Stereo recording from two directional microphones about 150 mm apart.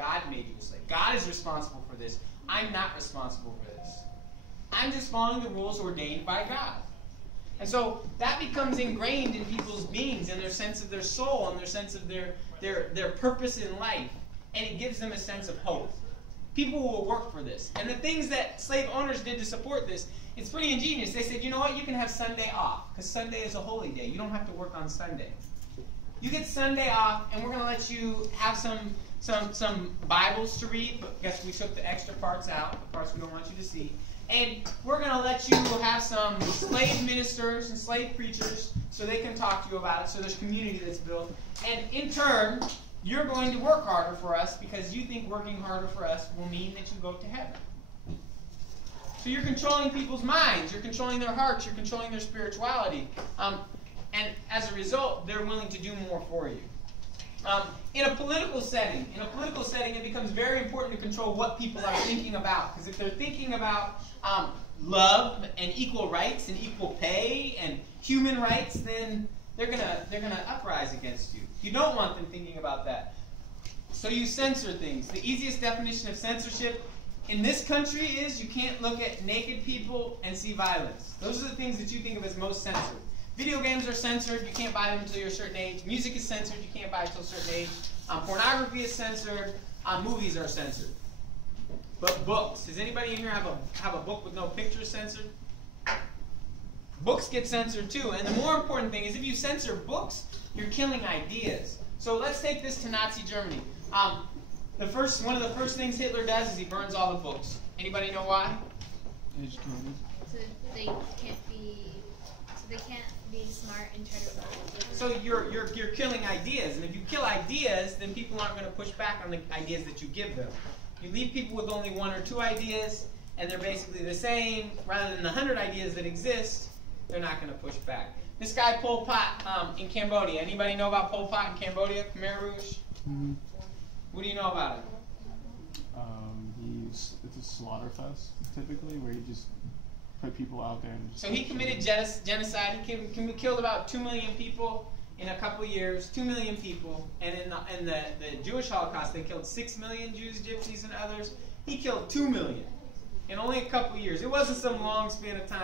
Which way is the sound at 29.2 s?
5° left (ahead or behind).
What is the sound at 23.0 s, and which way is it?
Speech, 20° left (ahead or behind).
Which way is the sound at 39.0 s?
20° left (ahead or behind).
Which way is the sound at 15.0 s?
10° right (ahead or behind).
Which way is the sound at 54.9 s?
10° right (ahead or behind).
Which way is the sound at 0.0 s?
15° left (ahead or behind).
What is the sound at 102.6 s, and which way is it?
Speech, 5° left (ahead or behind).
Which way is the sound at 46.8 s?
10° left (ahead or behind).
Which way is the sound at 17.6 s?
5° right (ahead or behind).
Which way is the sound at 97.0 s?
Centre (ahead or behind).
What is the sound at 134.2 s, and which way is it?
A man's voice, 5° left (ahead or behind).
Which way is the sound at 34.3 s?
15° left (ahead or behind).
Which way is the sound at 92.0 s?
15° right (ahead or behind).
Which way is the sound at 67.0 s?
10° left (ahead or behind).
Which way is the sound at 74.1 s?
5° left (ahead or behind).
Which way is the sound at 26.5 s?
15° left (ahead or behind).